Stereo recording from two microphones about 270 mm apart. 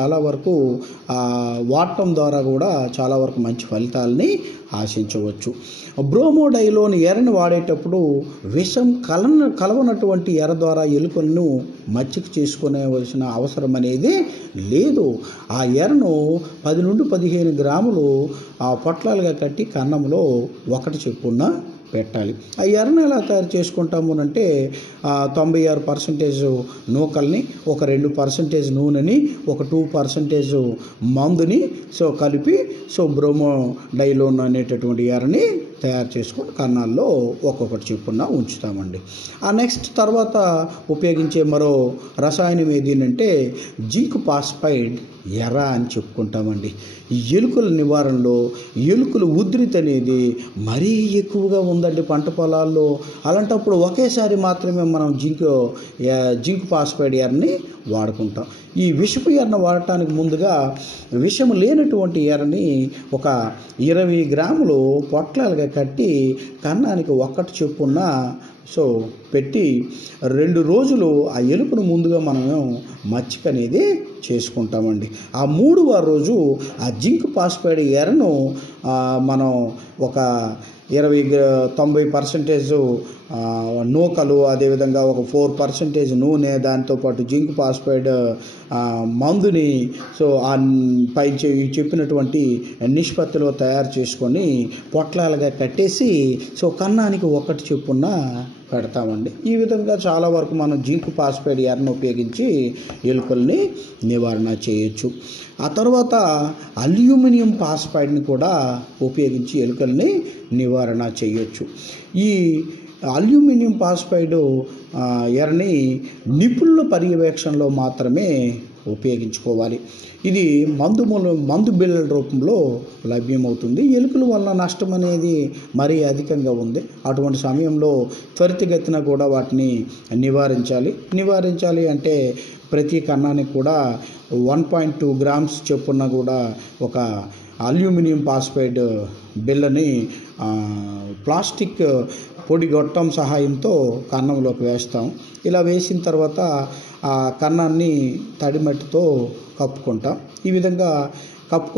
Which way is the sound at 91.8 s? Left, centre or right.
Centre.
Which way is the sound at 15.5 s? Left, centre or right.
Centre.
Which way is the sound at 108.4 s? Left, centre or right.
Centre.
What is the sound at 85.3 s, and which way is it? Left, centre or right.
A man's voice, right.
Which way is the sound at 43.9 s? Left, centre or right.
Centre.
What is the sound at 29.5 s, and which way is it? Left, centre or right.
Speech, right.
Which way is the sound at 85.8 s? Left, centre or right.
Centre.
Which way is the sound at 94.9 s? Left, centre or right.
Centre.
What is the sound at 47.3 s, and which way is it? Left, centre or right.
A man's voice, centre.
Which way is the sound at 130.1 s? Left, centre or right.
Centre.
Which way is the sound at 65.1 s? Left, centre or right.
Centre.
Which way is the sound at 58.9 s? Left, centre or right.
Centre.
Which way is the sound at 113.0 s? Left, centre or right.
Centre.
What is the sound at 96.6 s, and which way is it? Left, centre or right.
A man's voice, centre.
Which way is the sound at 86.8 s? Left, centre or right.
Centre.